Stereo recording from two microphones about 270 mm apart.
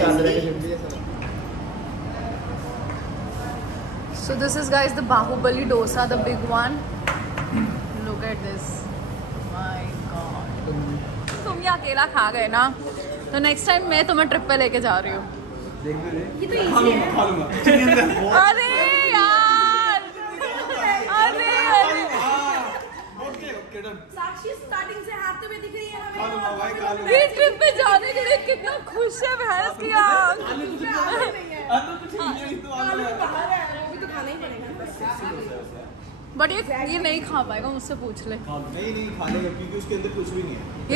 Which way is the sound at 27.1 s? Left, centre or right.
Centre.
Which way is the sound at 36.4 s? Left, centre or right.
Centre.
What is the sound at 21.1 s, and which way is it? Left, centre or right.
Chatter, centre.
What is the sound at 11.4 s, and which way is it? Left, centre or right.
A woman's voice, centre.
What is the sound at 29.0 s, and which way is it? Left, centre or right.
Speech, centre.